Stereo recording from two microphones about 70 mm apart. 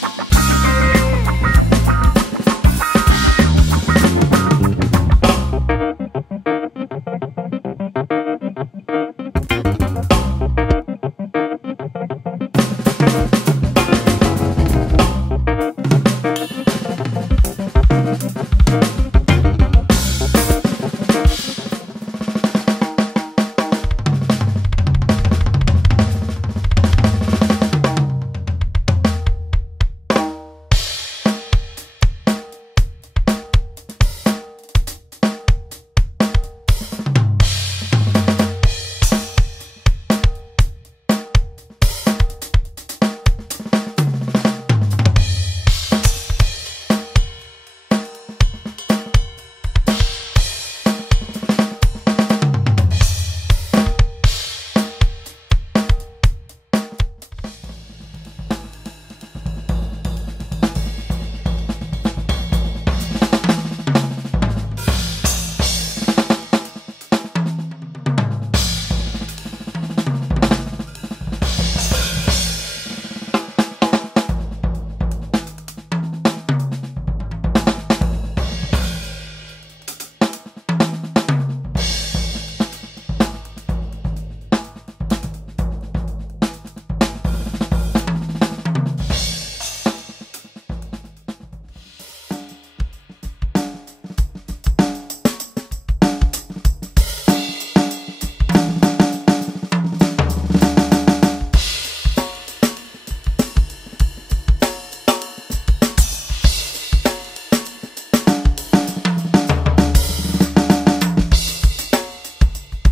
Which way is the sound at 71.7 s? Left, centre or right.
Centre.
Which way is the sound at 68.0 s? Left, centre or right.
Centre.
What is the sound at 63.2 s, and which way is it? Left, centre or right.
Drum, centre.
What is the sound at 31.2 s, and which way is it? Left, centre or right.
Music, centre.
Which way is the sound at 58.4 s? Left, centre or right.
Centre.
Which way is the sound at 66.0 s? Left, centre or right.
Centre.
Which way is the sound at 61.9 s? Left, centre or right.
Centre.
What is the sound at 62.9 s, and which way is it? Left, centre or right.
Drum kit, centre.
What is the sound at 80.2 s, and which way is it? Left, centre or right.
Drum, centre.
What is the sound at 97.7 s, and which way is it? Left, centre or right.
Drum kit, centre.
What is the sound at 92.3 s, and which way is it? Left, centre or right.
Music, centre.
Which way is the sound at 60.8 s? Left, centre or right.
Centre.